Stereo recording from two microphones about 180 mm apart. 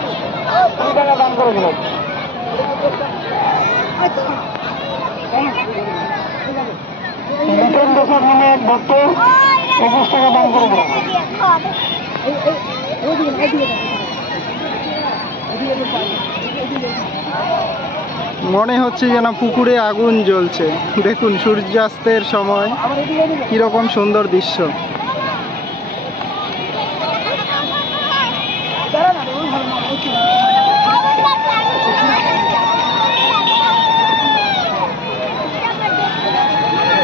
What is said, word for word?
টাকা দাম করে দিলাম। লিটন প্রসাদ নামে এক ভক্ত একুশ টাকা দাম করে দিলাম। মনে হচ্ছে যেন পুকুরে আগুন জ্বলছে। দেখুন সূর্যাস্তের সময় কিরকম সুন্দর দৃশ্য।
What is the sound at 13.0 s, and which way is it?
Speech, 25° left (ahead or behind).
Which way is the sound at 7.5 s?
45° left (ahead or behind).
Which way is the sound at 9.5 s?
25° left (ahead or behind).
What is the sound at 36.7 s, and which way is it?
Vehicle, 65° right (ahead or behind).